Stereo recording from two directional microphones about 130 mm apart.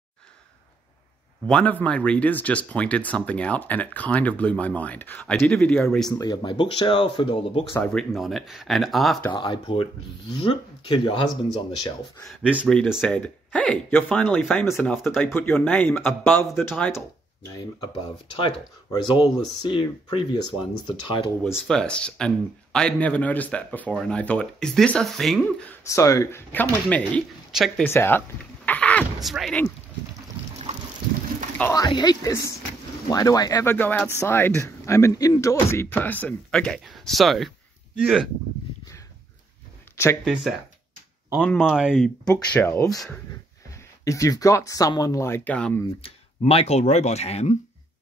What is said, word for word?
One of my readers just pointed something out and it kind of blew my mind. I did a video recently of my bookshelf with all the books I've written on it, and after I put Kill Your Husbands on the shelf, this reader said, hey, you're finally famous enough that they put your name above the title. Name above title. Whereas all the previous ones, the title was first. And I had never noticed that before, and I thought, is this a thing? So come with me, check this out. Ah, it's raining. Oh, I hate this. Why do I ever go outside? I'm an indoorsy person. Okay, so, yeah. Check this out. On my bookshelves, if you've got someone like um, Michael Robotham,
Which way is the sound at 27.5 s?
Centre (ahead or behind).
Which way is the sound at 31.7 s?
30° left (ahead or behind).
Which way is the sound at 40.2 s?
Centre (ahead or behind).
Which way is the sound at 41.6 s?
5° right (ahead or behind).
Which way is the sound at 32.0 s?
25° left (ahead or behind).